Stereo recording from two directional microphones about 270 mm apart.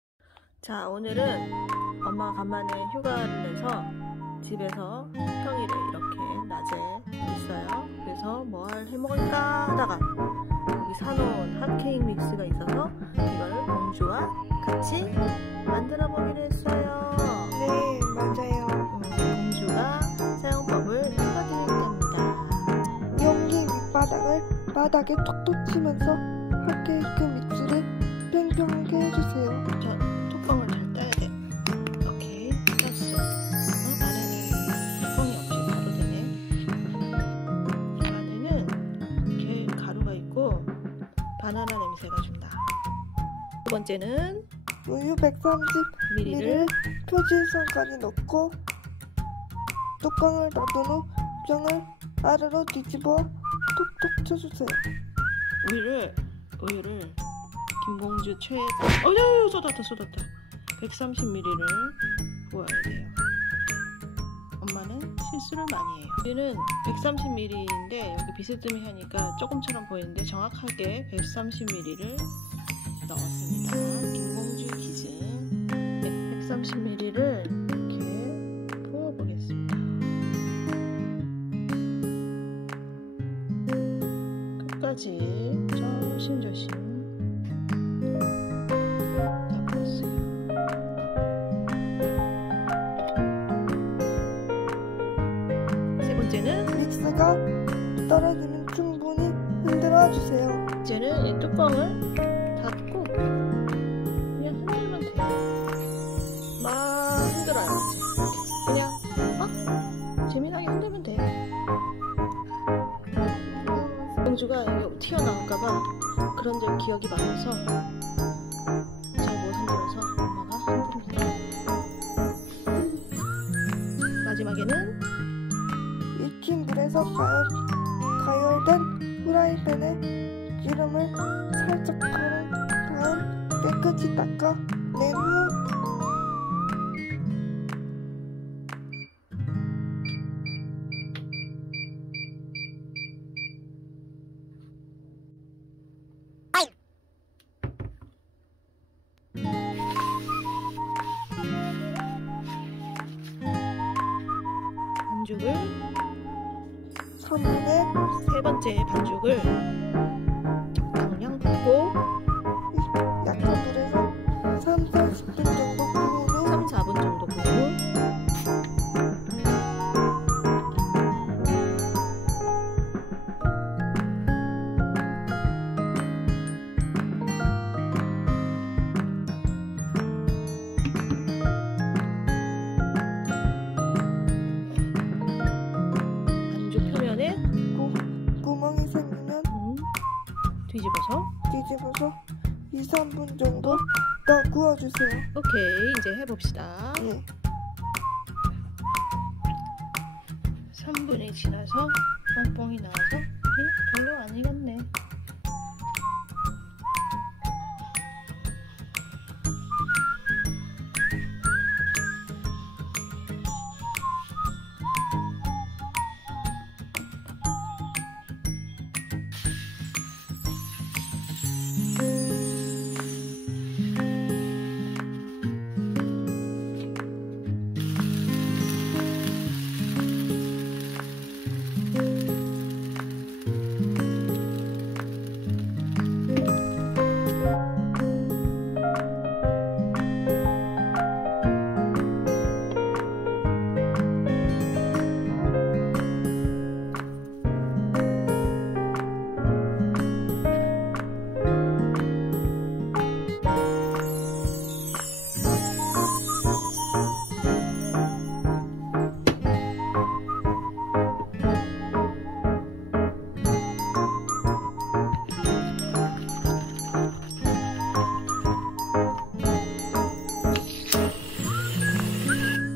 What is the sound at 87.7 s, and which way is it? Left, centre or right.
Music, centre.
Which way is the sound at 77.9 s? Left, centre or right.
Centre.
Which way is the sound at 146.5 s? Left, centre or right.
Centre.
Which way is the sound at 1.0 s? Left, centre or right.
Centre.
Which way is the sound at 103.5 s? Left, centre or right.
Centre.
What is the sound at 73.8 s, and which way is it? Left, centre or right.
Speech, left.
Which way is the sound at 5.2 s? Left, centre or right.
Centre.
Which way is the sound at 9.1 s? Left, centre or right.
Centre.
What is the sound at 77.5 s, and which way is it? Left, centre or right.
Music, centre.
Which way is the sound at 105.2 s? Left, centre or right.
Centre.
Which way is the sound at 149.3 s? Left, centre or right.
Centre.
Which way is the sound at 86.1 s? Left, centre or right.
Centre.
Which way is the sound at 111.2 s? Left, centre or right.
Centre.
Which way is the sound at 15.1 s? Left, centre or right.
Centre.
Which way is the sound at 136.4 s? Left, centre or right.
Centre.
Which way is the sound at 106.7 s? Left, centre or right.
Centre.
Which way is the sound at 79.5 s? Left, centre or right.
Centre.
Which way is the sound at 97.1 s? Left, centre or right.
Centre.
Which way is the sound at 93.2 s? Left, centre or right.
Centre.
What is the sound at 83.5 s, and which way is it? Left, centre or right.
Music, centre.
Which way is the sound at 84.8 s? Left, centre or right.
Centre.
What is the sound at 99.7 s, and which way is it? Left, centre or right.
Speech, centre.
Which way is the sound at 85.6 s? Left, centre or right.
Centre.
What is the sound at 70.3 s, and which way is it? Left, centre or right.
Speech, left.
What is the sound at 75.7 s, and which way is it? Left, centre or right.
Music, centre.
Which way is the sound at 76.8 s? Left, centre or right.
Centre.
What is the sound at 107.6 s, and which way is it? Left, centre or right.
Music, centre.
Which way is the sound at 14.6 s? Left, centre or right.
Centre.